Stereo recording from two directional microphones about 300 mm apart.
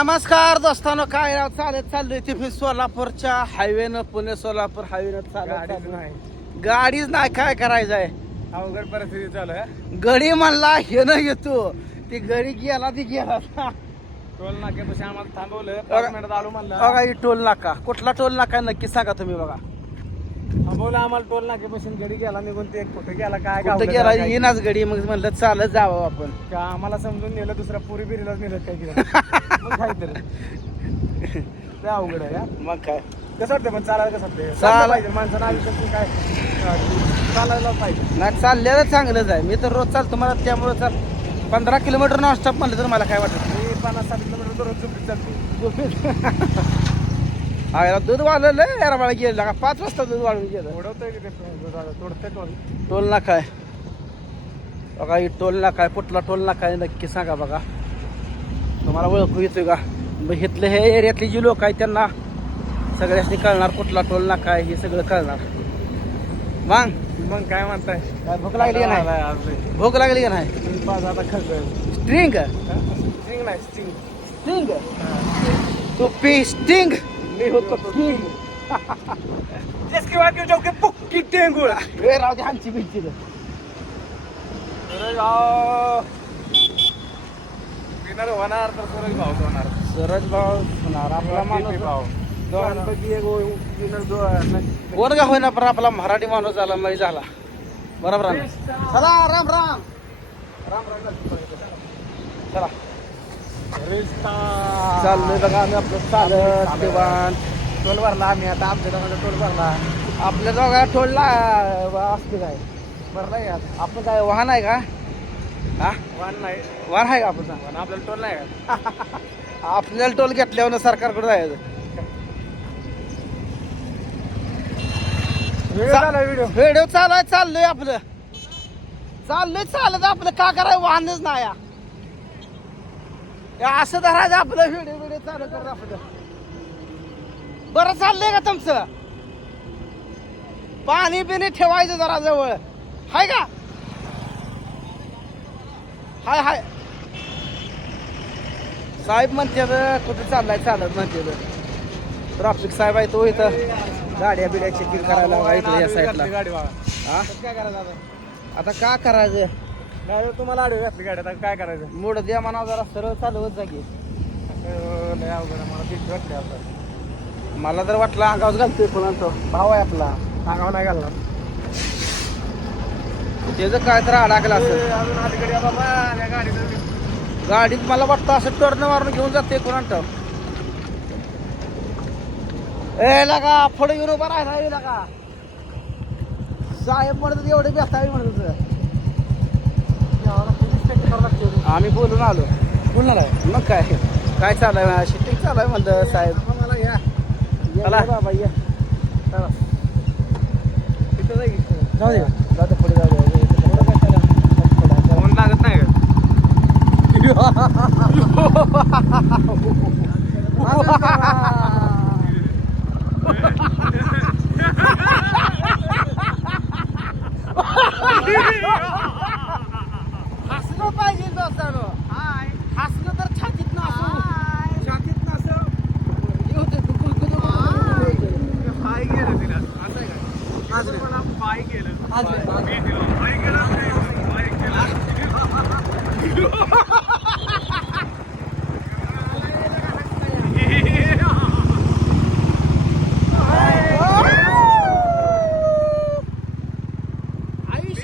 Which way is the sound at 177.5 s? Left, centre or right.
Centre.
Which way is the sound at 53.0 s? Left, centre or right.
Centre.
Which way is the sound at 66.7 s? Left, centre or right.
Centre.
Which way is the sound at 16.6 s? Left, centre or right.
Centre.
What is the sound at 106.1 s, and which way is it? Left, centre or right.
A man's voice, centre.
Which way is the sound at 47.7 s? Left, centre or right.
Centre.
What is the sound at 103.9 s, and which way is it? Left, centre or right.
Speech, centre.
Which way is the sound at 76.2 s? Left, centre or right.
Centre.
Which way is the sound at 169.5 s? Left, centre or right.
Centre.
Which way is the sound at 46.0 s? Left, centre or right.
Centre.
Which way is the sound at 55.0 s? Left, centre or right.
Centre.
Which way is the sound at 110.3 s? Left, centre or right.
Centre.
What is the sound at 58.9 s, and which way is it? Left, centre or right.
Speech, centre.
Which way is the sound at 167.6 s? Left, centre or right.
Centre.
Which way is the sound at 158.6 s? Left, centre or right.
Right.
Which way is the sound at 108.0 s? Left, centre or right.
Centre.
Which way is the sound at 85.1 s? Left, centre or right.
Centre.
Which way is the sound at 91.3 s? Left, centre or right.
Centre.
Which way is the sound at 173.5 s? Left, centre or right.
Centre.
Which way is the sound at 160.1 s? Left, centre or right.
Right.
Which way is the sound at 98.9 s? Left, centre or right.
Centre.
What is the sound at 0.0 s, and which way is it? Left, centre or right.
Speech, centre.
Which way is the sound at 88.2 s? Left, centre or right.
Centre.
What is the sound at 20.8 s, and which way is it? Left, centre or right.
Speech, right.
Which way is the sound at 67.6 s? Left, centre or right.
Centre.